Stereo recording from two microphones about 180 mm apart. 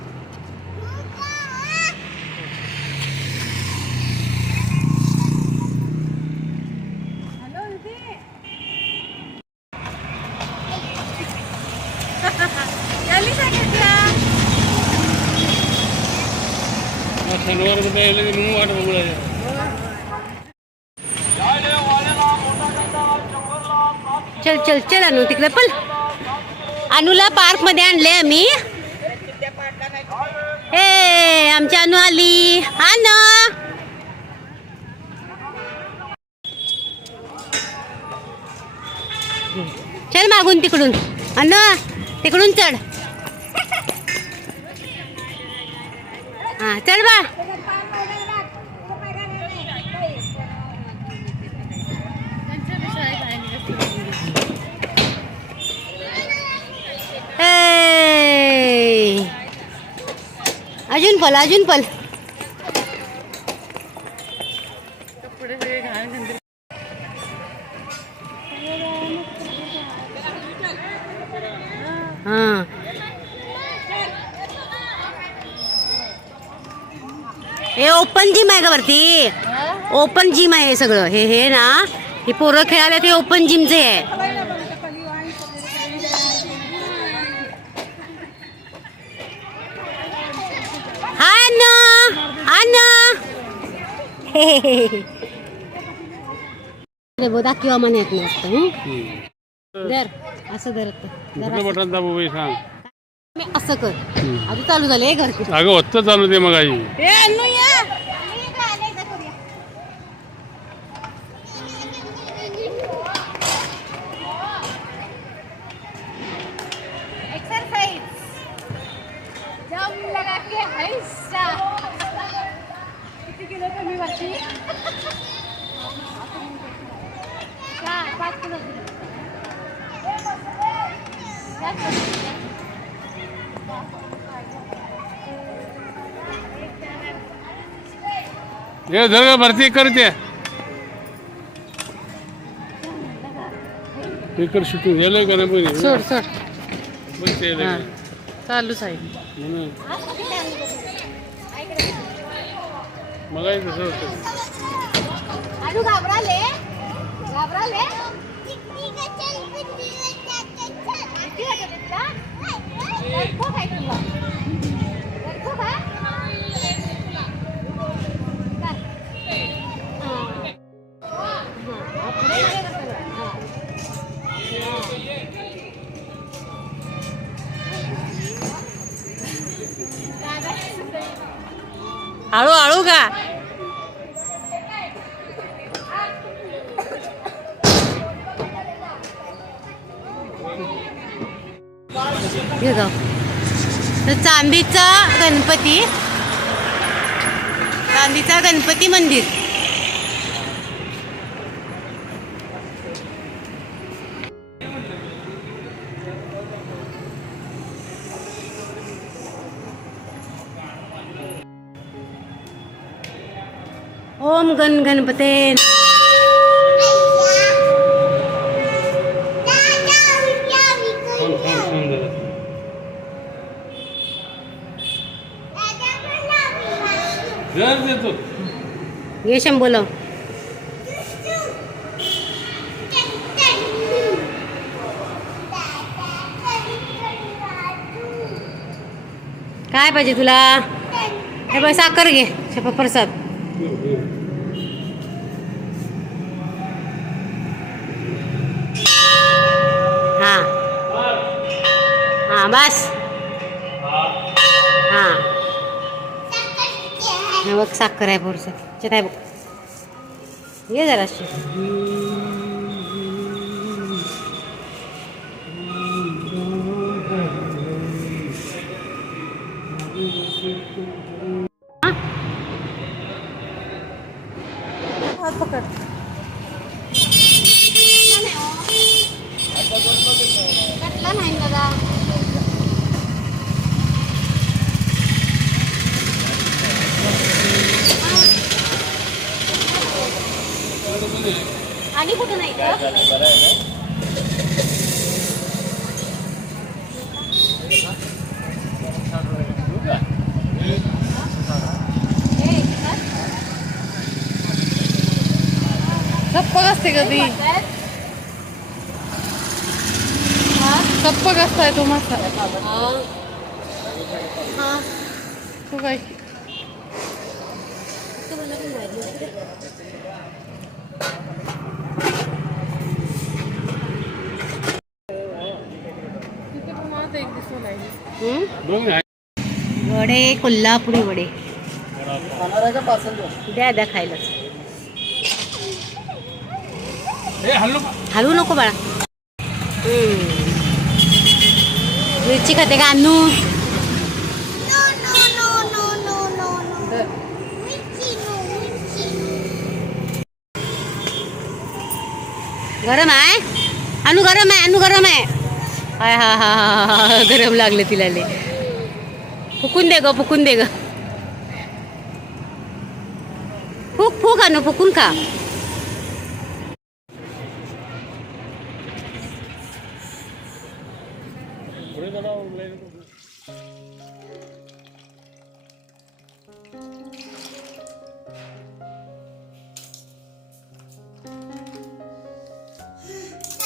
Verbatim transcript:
शनिवार चल चल चल अनु तिकडे पण अनुला पार्क मध्ये आणले आम्ही. ए आमची अनु आली. हा ना चल मागून तिकडून अनु तिकडून चढ. हा चल बा. अजून पल अजून पल. हा हे ओपन जिम आहे का वरती. ओपन जिम आहे सगळं हे हे ना हे पोरं खेळायला ते ओपन जिमचे आहे. दाखवा म्हणे येत नसतं. धर असं धरत असं कर. आधी चालू झाले घर अगं होत चालू दे मग आई. एक्सरसाइज जम लगा के हैसा किती किलो कमी वाटली. पाच किलो ये धर भरती करते इकडे शूटिंग झालं का नाही. सोड सोड चालूच आहे मग तसं होतं. घाबराले घाबराले हळू हळू का. चांदीचा गणपती चांदीचा गणपती मंदिर. ओम गण गणपते ये शम बोलो काय पाहिजे तुला? हे बघ साखर घे छपा प्रसाद. हा हा बस हा हे बघ साखर आहे प्रसाद त्याच्यात आहे बघ. ये जरा हात पकड. कटला नाही दादा. आणि कुठं नाही का सप्पक असते कधी सप्पक असताय तो मासा. तू काय वडे कोल्हापुरी वडे द्या द्या खायला. हलवू नको बाळा. मिरची खाते का अन्नू? गरम आहे अन्नू गरम आहे अन्नू गरम आहे. हाय हा हा हा गरम लागले तिला ले. फुकून दे ग फुकून दे ग. फुक फुक अन्नू फुकून खा.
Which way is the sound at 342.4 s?
Centre (ahead or behind).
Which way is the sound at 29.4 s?
40° right (ahead or behind).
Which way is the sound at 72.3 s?
10° left (ahead or behind).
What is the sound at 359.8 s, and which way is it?
Speech, centre (ahead or behind).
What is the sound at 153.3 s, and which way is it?
A man's voice, 30° left (ahead or behind).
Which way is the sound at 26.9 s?
5° left (ahead or behind).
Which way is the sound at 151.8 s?
60° left (ahead or behind).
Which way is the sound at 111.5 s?
35° right (ahead or behind).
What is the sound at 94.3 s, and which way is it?
Speech, 10° left (ahead or behind).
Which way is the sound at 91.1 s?
10° left (ahead or behind).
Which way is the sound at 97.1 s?
25° left (ahead or behind).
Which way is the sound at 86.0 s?
30° left (ahead or behind).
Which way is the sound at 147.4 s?
30° left (ahead or behind).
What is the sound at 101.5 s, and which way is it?
Speech, 20° right (ahead or behind).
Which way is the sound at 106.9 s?
45° left (ahead or behind).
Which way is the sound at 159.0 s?
Centre (ahead or behind).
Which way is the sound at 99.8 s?
30° left (ahead or behind).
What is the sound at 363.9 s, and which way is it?
Speech, 5° left (ahead or behind).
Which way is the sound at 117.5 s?
10° left (ahead or behind).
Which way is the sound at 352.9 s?
Centre (ahead or behind).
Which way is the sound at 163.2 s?
10° left (ahead or behind).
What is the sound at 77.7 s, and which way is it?
A man's voice, 10° left (ahead or behind).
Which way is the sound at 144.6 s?
35° left (ahead or behind).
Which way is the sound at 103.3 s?
25° right (ahead or behind).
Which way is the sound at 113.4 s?
30° right (ahead or behind).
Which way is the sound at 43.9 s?
35° left (ahead or behind).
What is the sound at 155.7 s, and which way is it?
Speech, 15° left (ahead or behind).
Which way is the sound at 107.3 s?
25° left (ahead or behind).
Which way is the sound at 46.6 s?
10° left (ahead or behind).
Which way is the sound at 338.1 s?
Centre (ahead or behind).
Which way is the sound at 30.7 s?
5° left (ahead or behind).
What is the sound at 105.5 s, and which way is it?
Speech, centre (ahead or behind).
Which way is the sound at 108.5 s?
15° left (ahead or behind).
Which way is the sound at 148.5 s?
5° left (ahead or behind).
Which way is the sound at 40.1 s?
5° left (ahead or behind).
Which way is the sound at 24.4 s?
10° left (ahead or behind).